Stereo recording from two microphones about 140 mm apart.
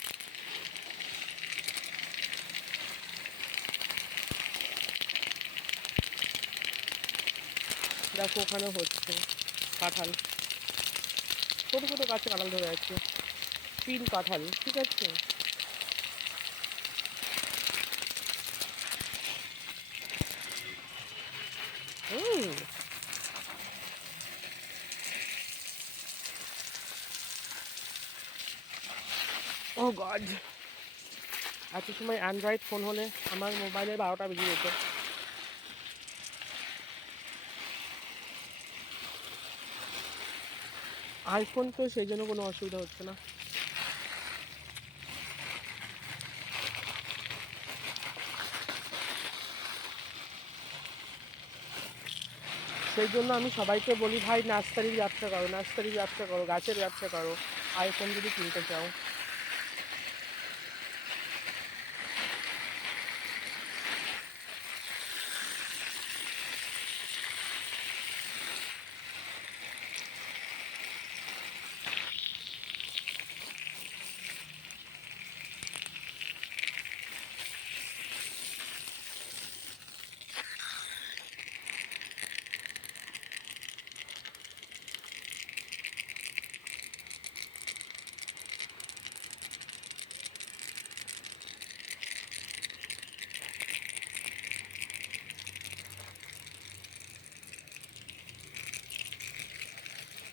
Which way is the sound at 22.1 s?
15° right (ahead or behind).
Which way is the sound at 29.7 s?
5° right (ahead or behind).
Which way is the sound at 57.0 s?
Centre (ahead or behind).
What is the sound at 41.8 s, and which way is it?
Speech, 25° right (ahead or behind).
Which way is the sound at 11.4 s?
30° left (ahead or behind).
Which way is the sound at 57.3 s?
10° right (ahead or behind).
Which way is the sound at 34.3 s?
25° right (ahead or behind).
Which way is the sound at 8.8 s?
35° left (ahead or behind).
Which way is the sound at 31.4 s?
Centre (ahead or behind).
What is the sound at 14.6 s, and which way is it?
Speech, 30° left (ahead or behind).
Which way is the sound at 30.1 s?
15° right (ahead or behind).